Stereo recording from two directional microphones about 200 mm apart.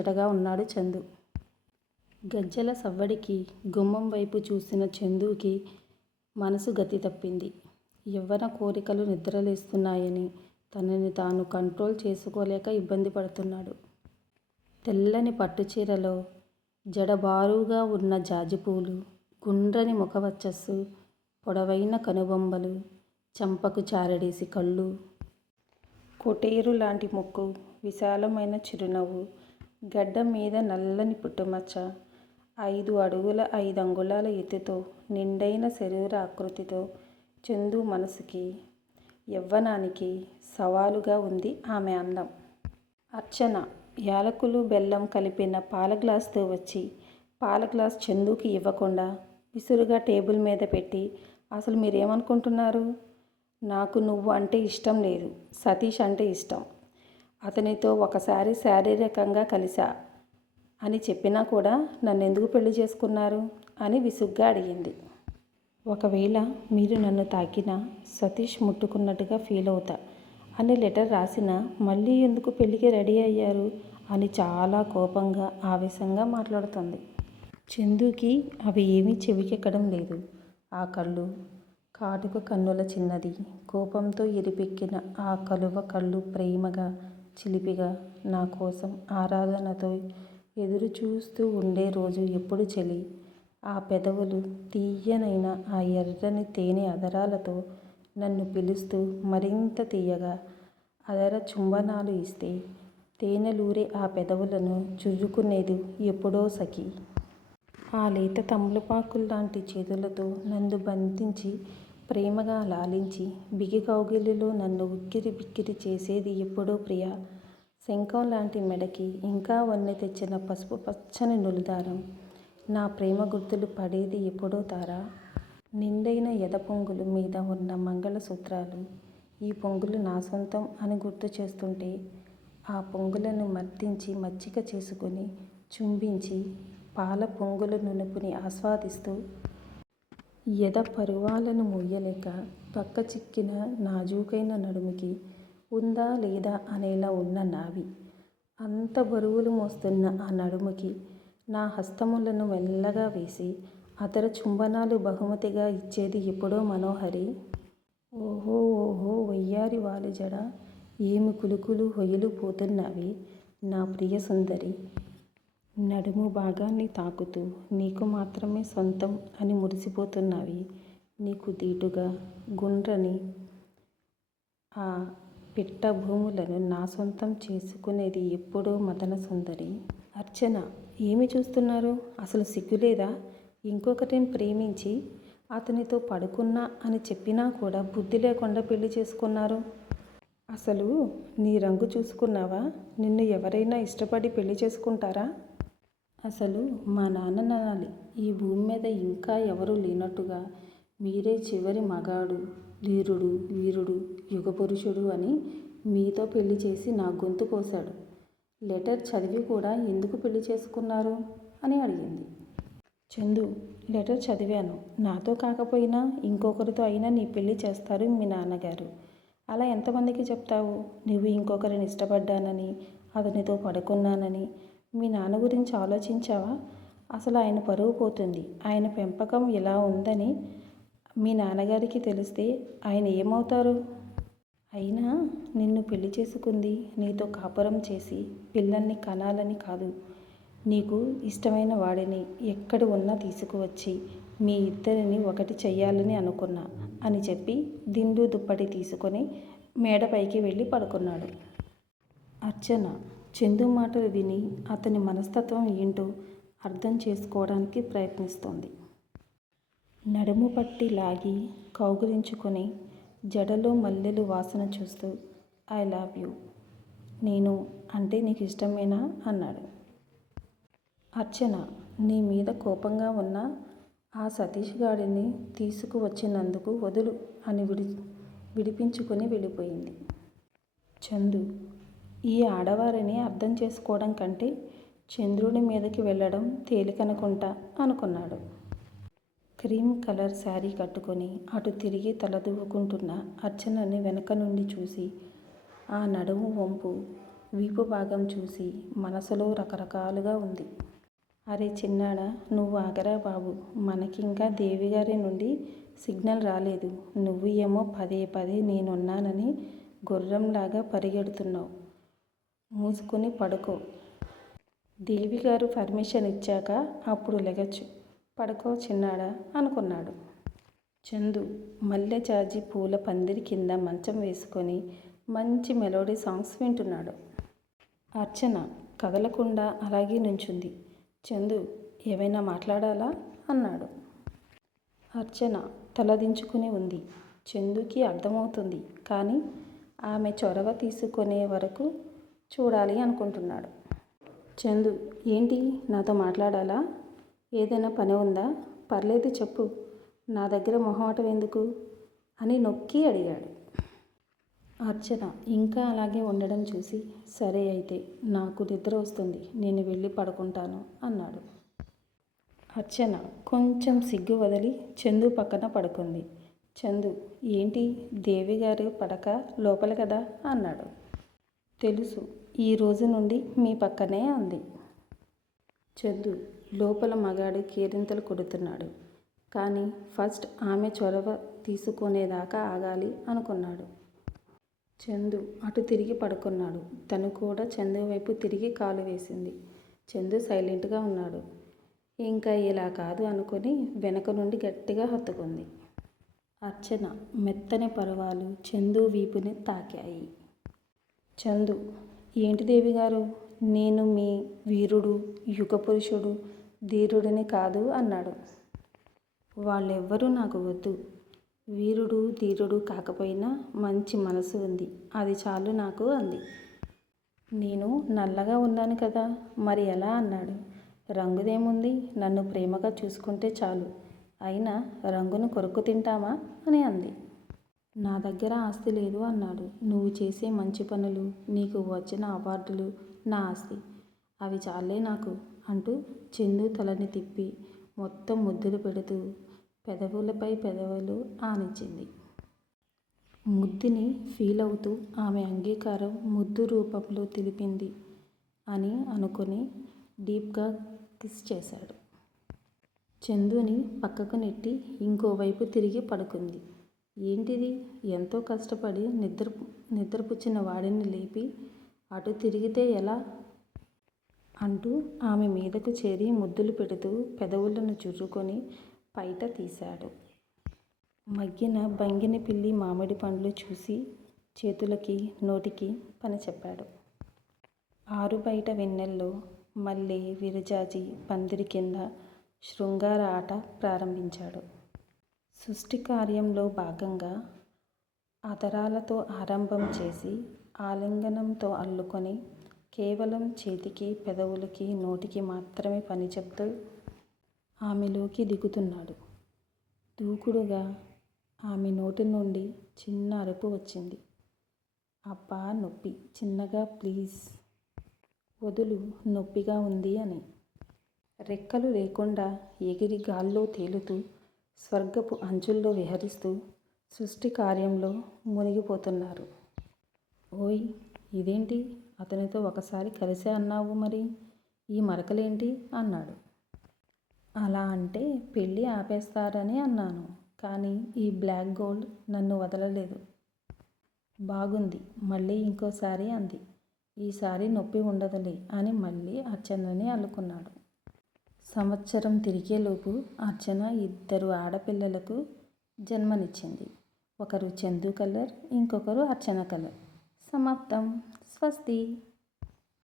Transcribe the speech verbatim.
ముచ్చటగా ఉన్నాడు చందు. గజ్జల సవ్వడికి గుమ్మం వైపు చూసిన చందుకి మనసు గతి తప్పింది. యవ్వన కోరికలు నిద్రలేస్తున్నాయని తనని తాను కంట్రోల్ చేసుకోలేక ఇబ్బంది పడుతున్నాడు. తెల్లని పట్టుచీరలో జడబారుగా ఉన్న జాజిపూలు, గుండ్రని ముఖవచ్చస్సు, పొడవైన కనుబొమ్మలు, చంపకు చారడేసి కళ్ళు, కొటేరు లాంటి ముక్కు, విశాలమైన చిరునవ్వు, గడ్డం మీద నల్లని పుట్టుమచ్చ, ఐదు అడుగుల ఐదు అంగుళాల ఎత్తుతో నిండైన శరీర ఆకృతితో చందు మనసుకి, యవ్వనానికి సవాలుగా ఉంది ఆమె అందం. అర్చన యాలకులు బెల్లం కలిపిన పాల గ్లాసుతో వచ్చి పాల గ్లాస్ చందుకి ఇవ్వకుండా విసురుగా టేబుల్ మీద పెట్టి, అసలు మీరేమనుకుంటున్నారు? నాకు నువ్వు అంటే ఇష్టం లేదు, సతీష్ అంటే ఇష్టం. అతనితో ఒకసారి శారీరకంగా కలిసా అని చెప్పినా కూడా నన్ను ఎందుకు పెళ్లి చేసుకున్నారు అని విసుగ్గా అడిగింది. ఒకవేళ మీరు నన్ను తాకినా సతీష్ ముట్టుకున్నట్టుగా ఫీల్ అవుతా అని లెటర్ రాసినా మళ్ళీ ఎందుకు పెళ్ళికి రెడీ అయ్యారు అని చాలా కోపంగా ఆవేశంగా మాట్లాడుతుంది. చందుకి అవి ఏమీ చెవికెక్కడం లేదు. ఆ కళ్ళు, కాటుక కన్నుల చిన్నది, కోపంతో ఎరిపెక్కిన ఆ కలువ కళ్ళు ప్రేమగా, చిలిపిగా, నా కోసం ఆరాధనతో ఎదురు చూస్తూ ఉండే రోజు ఎప్పుడు చెలి? ఆ పెదవులు తీయనైన ఆ ఎర్రని తేనె అదరాలతో నన్ను పిలుస్తూ మరింత తీయగా అదర చుంబనాలు ఇస్తే తేనెలూరే ఆ పెదవులను చురుకునేది ఎప్పుడో సఖి. ఆ లేత తమలపాకుల్లాంటి చేతులతో నన్ను బంధించి ప్రేమగా లాలించి బిగి కౌగిలిలో నన్ను ఉక్కిరి బిక్కిరి చేసేది ఎప్పుడో ప్రియ. శంఖం లాంటి మెడకి ఇంకా వన్నె తెచ్చిన పసుపు పచ్చని నులిదారం, నా ప్రేమ గుర్తులు పడేది ఎప్పుడో తారా. నిండైన ఎద పొంగులు మీద ఉన్న మంగళసూత్రాలు, ఈ పొంగులు నా సొంతం అని గుర్తు చేస్తుంటే ఆ పొంగులను మర్దించి మచ్చిక చేసుకొని చుంబించి పాల పొంగుల నునుపుని ఆస్వాదిస్తూ ఎద పరువాలను మోయలేక పక్క చిక్కిన నాజూకైన నడుముకి ఉందా లేదా అనేలా ఉన్న నావి, అంత బరువులు మోస్తున్న ఆ నడుముకి నా హస్తములను మెల్లగా వేసి అతర చుంబనాలు బహుమతిగా ఇచ్చేది ఎప్పుడో మనోహరి. ఓహో ఓహో వయ్యారి వాలు జడ, ఏమి కులుకులు హొయ్యలు పోతున్నవి నా ప్రియ సుందరి. నడుము భాగాన్ని తాకుతూ నీకు మాత్రమే సొంతం అని మురిసిపోతున్నవి. నీకు దీటుగా గుండ్రని ఆ పిట్ట భూములను నా సొంతం చేసుకునేది ఎప్పుడో మదన సుందరి. అర్చన ఏమి చూస్తున్నారు? అసలు సిగ్గులేదా? ఇంకొకటిని ప్రేమించి అతనితో పడుకున్నా అని చెప్పినా కూడా బుద్ధి లేకుండా పెళ్లి చేసుకున్నారు. అసలు నీ రంగు చూసుకున్నావా? నిన్ను ఎవరైనా ఇష్టపడి పెళ్లి చేసుకుంటారా? అసలు మా నాన్న నానాలి, ఈ భూమి మీద ఇంకా ఎవరూ లేనట్టుగా మీరే చివరి మగాడు, ధీరుడు, వీరుడు, యుగపురుషుడు అని మీతో పెళ్లి చేసి నా గొంతు కోశాడు. లెటర్ చదివి కూడా ఎందుకు పెళ్లి చేసుకున్నారు అని అడిగింది. చందు, లెటర్ చదివాను. నాతో కాకపోయినా ఇంకొకరితో అయినా నీ పెళ్లి చేస్తారు మీ నాన్నగారు. అలా ఎంతమందికి చెప్తావు? నువ్వు ఇంకొకరిని ఇష్టపడ్డానని, అతనితో పడుకున్నానని మీ నాన్న గురించి ఆలోచించావా? అసలు ఆయన పరువు పోతుంది. ఆయన పెంపకం ఎలా ఉందని మీ నాన్నగారికి తెలిస్తే ఆయన ఏమవుతారు? అయినా నిన్ను పెళ్లి చేసుకుంది నీతో కాపురం చేసి పిల్లల్ని కనాలని కాదు. నీకు ఇష్టమైన వాడిని ఎక్కడ ఉన్నా తీసుకువచ్చి మీ ఇద్దరిని ఒకటి చెయ్యాలని అనుకున్నా అని చెప్పి దిండు దుప్పటి తీసుకొని మేడపైకి వెళ్ళి పడుకున్నాడు. అర్చన చందు మాటలు విని అతని మనస్తత్వం ఏంటో అర్థం చేసుకోవడానికి ప్రయత్నిస్తోంది. నడుము పట్టి లాగి కౌగిలించుకొని జడలో మల్లెలు వాసన చూస్తూ ఐ లవ్ యూ, నేను అంటే నీకు ఇష్టమేనా అన్నాడు. అర్చన నీ మీద కోపంగా ఉన్న ఆ సతీష్ గాడిని తీసుకువచ్చినందుకు వదులు అని విడి విడిపించుకొని వెళ్ళిపోయింది. చందు ఈ ఆడవారిని అర్థం చేసుకోవడం కంటే చంద్రుడి మీదకి వెళ్ళడం తేలికనుకుంటా అనుకున్నాడు. క్రీమ్ కలర్ శారీ కట్టుకొని అటు తిరిగి తలదూవుకుంటున్న అర్చనని వెనక నుండి చూసి, ఆ నడుము వంపు, వీపు భాగం చూసి మనసులో రకరకాలుగా ఉంది. అరే చిన్నాడా, నువ్వు ఆగరా బాబు, మనకి ఇంకా దేవిగారి నుండి సిగ్నల్ రాలేదు. నువ్వు ఏమో పదే పదే నేనున్నానని గుర్రంలాగా పరిగెడుతున్నావు. మూసుకుని పడుకో. దేవిగారు పర్మిషన్ ఇచ్చాక అప్పుడు లెగచ్చు. పడుకో చిన్నాడా అనుకున్నాడు. చందు మల్లె జాజి పూల పందిరి కింద మంచం వేసుకొని మంచి మెలోడీ సాంగ్స్ వింటున్నాడు. అర్చన కదలకుండా అలాగే నుంచుంది. చందు ఏమైనా మాట్లాడాలా అన్నాడు. అర్చన తలదించుకుని ఉంది. చందుకి అర్థమవుతుంది, కానీ ఆమె చొరవ తీసుకునే వరకు చూడాలి అనుకుంటున్నాడు. చందు ఏంటి, నాతో మాట్లాడాలా? ఏదైనా పని ఉందా? పర్లేదు చెప్పు, నా దగ్గర మొహమాటం ఎందుకు అని నొక్కి అడిగాడు. అర్చన ఇంకా అలాగే ఉండడం చూసి, సరే అయితే నాకు నిద్ర వస్తుంది, నేను వెళ్ళి పడుకుంటాను అన్నాడు. అర్చన కొంచెం సిగ్గు వదిలి చందు పక్కన పడుకుంది. చందు ఏంటి, దేవిగారు పడక లోపల కదా అన్నాడు. తెలుసు, ఈ రోజు నుండి మీ పక్కనే అంది. చందు లోపల మగాడు కేరింతలు కొడుతున్నాడు, కానీ ఫస్ట్ ఆమె చొరవ తీసుకునేదాకా ఆగాలి అనుకున్నాడు. చందు అటు తిరిగి పడుకున్నాడు. తను కూడా చందు వైపు తిరిగి కాలు వేసింది. చందు సైలెంట్గా ఉన్నాడు. ఇంకా ఇలా కాదు అనుకుని వెనక నుండి గట్టిగా హత్తుకుంది. అర్చన మెత్తని పరువాలు చందు వీపుని తాకాయి. చందు ఏంటి దేవిగారు, నేను మీ వీరుడు, యుగపురుషుడు, ధీరుడిని కాదు అన్నాడు. వాళ్ళెవ్వరూ నాకు వద్దు. వీరుడు ధీరుడు కాకపోయినా మంచి మనసు ఉంది, అది చాలు నాకు అంది. నేను నల్లగా ఉన్నాను కదా, మరి ఎలా అన్నాడు. రంగుదేముంది, నన్ను ప్రేమగా చూసుకుంటే చాలు, అయినా రంగును కొరుకు తింటామా అని అంది. నా దగ్గర ఆస్తి లేదు అన్నాడు. నువ్వు చేసే మంచి పనులు, నీకు వచ్చిన అవార్డులు నా ఆస్తి, అవి చాలే నాకు అంటూ చందు తలని తిప్పి మొత్తం ముద్దులు పెడుతూ పెదవులపై పెదవులు ఆనించింది. ముద్దుని ఫీల్ అవుతూ ఆమె అంగీకారం ముద్దు రూపంలో తెలిపింది అని అనుకొని డీప్గా కిస్ చేశాడు. చందుని పక్కకు నెట్టి ఇంకోవైపు తిరిగి పడుకుంది. ఏంటిది, ఎంతో కష్టపడి నిద్ర నిద్రపుచ్చిన వాడిని లేపి అటు తిరిగితే ఎలా అంటూ ఆమె మీదకు చేరి ముద్దులు పెడుతూ పెదవులను చుర్రుకొని పైట తీశాడు. మగ్గిన బంగిని పిల్లి మామిడి పండ్లు చూసి చేతులకి నోటికి పని చెప్పాడు. ఆరు బయట వెన్నెల్లో మల్లె విరజాజి పందిరి కింద శృంగార ఆట ప్రారంభించాడు. సృష్టి కార్యంలో భాగంగా ఆదరాలతో ఆరంభం చేసి ఆలింగనంతో అల్లుకొని కేవలం చేతికి పెదవులకి నోటికి మాత్రమే పని చెప్తూ ఆమెలోకి దిగుతున్నాడు. దూకుడుగా ఆమె నోటి నుండి చిన్న అరుపు వచ్చింది. అబ్బా నొప్పి, చిన్నగా ప్లీజ్ వదులు, నొప్పిగా ఉంది అని. రెక్కలు లేకుండా ఎగిరి గాల్లో తేలుతూ స్వర్గపు అంచుల్లో విహరిస్తూ సృష్టి కార్యంలో మునిగిపోతున్నారు. ఓయ్ ఇదేంటి, అతనితో ఒకసారి కలిసే అన్నావు, మరి ఈ మరకలేంటి అన్నాడు. అలా అంటే పెళ్ళి ఆపేస్తారని అన్నాను, కానీ ఈ బ్లాక్ గోల్డ్ నన్ను వదలలేదు. బాగుంది, మళ్ళీ ఇంకోసారి అంది. ఈసారి నొప్పి ఉండదులే అని మళ్ళీ అర్చనని అల్లుకున్నాడు. సంవత్సరం తిరిగేలోపు అర్చన ఇద్దరు ఆడపిల్లలకు జన్మనిచ్చింది. ఒకరు చందు కలర్, ఇంకొకరు అర్చన కలర్. సమాప్తం. స్వస్తి.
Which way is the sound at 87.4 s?
25° left (ahead or behind).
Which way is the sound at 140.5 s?
25° left (ahead or behind).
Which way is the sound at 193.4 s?
30° left (ahead or behind).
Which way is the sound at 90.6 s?
20° left (ahead or behind).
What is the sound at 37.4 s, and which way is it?
A woman's voice, 25° left (ahead or behind).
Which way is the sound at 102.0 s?
25° left (ahead or behind).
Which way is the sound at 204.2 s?
20° left (ahead or behind).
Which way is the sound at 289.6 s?
30° left (ahead or behind).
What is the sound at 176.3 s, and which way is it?
A woman's voice, 25° left (ahead or behind).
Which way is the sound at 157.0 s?
25° left (ahead or behind).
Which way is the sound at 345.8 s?
20° left (ahead or behind).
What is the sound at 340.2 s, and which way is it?
A woman's voice, 25° left (ahead or behind).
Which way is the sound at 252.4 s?
35° left (ahead or behind).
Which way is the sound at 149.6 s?
25° left (ahead or behind).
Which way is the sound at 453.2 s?
20° left (ahead or behind).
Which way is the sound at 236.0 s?
35° left (ahead or behind).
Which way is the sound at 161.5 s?
20° left (ahead or behind).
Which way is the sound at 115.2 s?
25° left (ahead or behind).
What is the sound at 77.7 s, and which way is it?
A woman's voice, 35° left (ahead or behind).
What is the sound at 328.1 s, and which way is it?
A woman's voice, 35° left (ahead or behind).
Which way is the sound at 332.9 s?
Centre (ahead or behind).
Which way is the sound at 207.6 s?
25° left (ahead or behind).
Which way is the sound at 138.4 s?
20° left (ahead or behind).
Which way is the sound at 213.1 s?
30° left (ahead or behind).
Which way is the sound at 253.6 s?
30° left (ahead or behind).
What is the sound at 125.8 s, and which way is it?
A woman's voice, 25° left (ahead or behind).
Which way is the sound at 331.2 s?
30° left (ahead or behind).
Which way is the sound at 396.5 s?
30° left (ahead or behind).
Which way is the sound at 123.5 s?
25° left (ahead or behind).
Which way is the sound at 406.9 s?
25° left (ahead or behind).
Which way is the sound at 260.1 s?
35° left (ahead or behind).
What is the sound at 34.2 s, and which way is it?
A woman's voice, 25° left (ahead or behind).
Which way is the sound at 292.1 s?
30° left (ahead or behind).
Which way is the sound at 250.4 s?
25° left (ahead or behind).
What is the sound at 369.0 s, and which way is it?
A woman's voice, 30° left (ahead or behind).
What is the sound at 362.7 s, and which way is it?
A woman's voice, 30° left (ahead or behind).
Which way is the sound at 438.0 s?
20° left (ahead or behind).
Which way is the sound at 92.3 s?
25° left (ahead or behind).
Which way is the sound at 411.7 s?
25° left (ahead or behind).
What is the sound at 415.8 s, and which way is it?
Speech, centre (ahead or behind).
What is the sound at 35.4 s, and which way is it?
A woman's voice, 5° right (ahead or behind).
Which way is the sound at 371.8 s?
30° left (ahead or behind).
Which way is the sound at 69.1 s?
30° left (ahead or behind).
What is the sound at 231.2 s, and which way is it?
A woman's voice, 25° left (ahead or behind).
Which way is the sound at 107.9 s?
35° left (ahead or behind).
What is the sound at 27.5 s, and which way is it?
A woman's voice, 30° left (ahead or behind).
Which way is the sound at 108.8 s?
30° left (ahead or behind).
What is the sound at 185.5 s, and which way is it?
A woman's voice, 25° left (ahead or behind).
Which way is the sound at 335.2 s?
30° left (ahead or behind).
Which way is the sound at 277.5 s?
20° left (ahead or behind).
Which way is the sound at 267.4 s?
25° left (ahead or behind).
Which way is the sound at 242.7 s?
30° left (ahead or behind).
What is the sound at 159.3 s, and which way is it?
A woman's voice, 25° left (ahead or behind).